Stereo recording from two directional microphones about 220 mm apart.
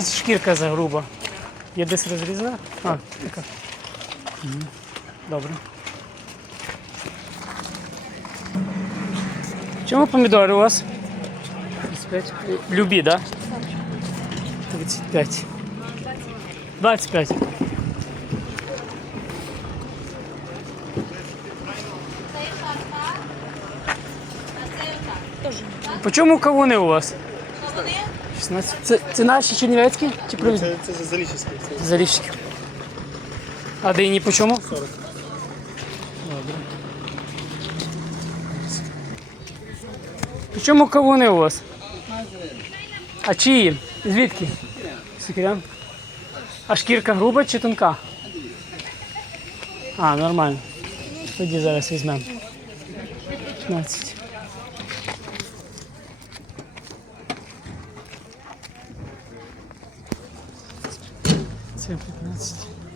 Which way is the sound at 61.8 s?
5° left (ahead or behind).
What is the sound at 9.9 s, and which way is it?
Speech, centre (ahead or behind).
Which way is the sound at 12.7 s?
5° right (ahead or behind).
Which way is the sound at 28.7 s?
10° right (ahead or behind).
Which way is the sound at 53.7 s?
20° right (ahead or behind).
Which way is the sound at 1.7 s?
10° right (ahead or behind).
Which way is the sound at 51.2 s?
Centre (ahead or behind).